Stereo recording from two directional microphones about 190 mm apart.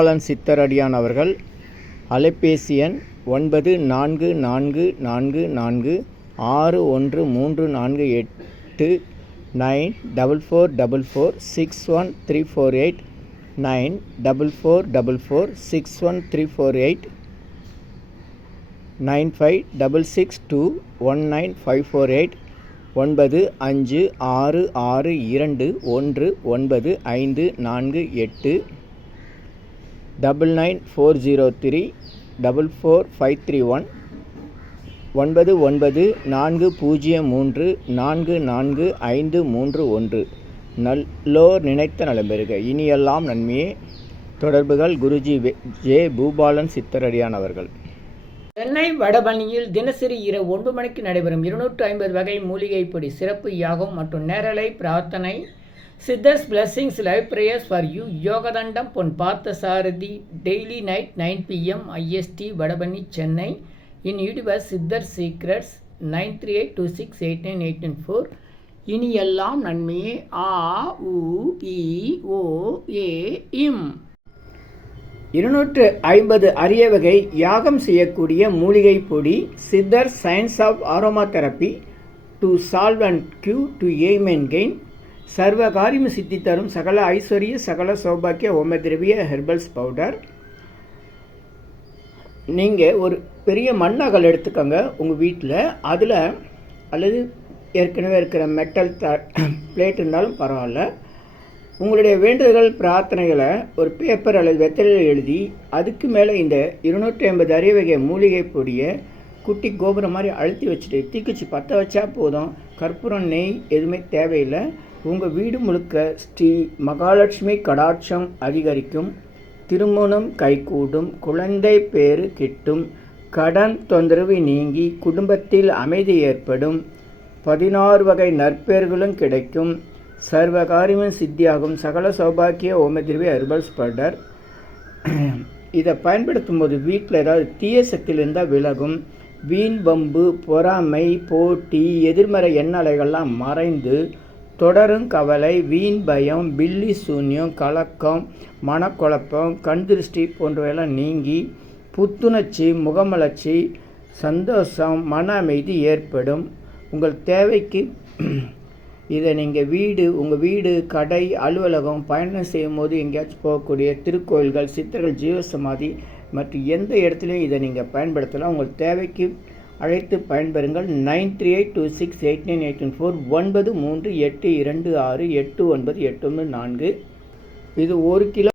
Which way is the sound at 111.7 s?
5° left (ahead or behind).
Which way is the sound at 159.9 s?
10° left (ahead or behind).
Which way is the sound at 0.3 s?
Centre (ahead or behind).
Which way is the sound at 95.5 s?
10° left (ahead or behind).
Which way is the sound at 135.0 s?
10° left (ahead or behind).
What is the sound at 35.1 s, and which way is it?
Speech, 5° left (ahead or behind).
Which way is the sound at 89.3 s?
10° left (ahead or behind).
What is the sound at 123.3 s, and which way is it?
Speech, 10° left (ahead or behind).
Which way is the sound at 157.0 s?
10° left (ahead or behind).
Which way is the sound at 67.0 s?
5° right (ahead or behind).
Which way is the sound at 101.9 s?
10° left (ahead or behind).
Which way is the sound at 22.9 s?
Centre (ahead or behind).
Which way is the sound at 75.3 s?
10° left (ahead or behind).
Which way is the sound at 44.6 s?
5° left (ahead or behind).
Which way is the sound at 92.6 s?
10° left (ahead or behind).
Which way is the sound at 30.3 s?
Centre (ahead or behind).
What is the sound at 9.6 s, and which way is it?
A man's voice, centre (ahead or behind).